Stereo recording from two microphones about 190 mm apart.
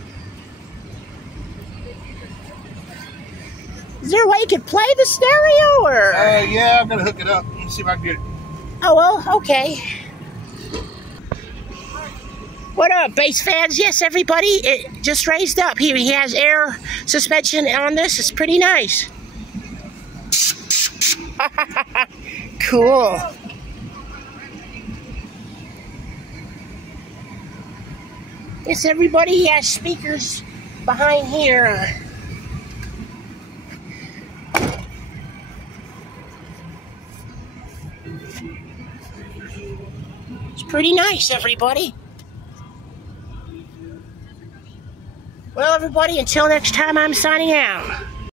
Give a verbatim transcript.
Is there a way you could play the stereo, or? Uh, yeah, I'm gonna hook it up. Let me see if I can get it. Oh, well, okay. What up, bass fans? Yes, everybody, it just raised up. He, he has air suspension on this. It's pretty nice. Cool. Yes, everybody, he has speakers behind here. It's pretty nice, everybody. Well, everybody, until next time, I'm signing out.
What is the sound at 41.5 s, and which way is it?
Speech, 35° left (ahead or behind).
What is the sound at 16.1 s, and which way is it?
Speech, centre (ahead or behind).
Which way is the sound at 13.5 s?
5° left (ahead or behind).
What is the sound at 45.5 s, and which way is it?
Vehicle, 10° left (ahead or behind).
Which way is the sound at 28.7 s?
20° right (ahead or behind).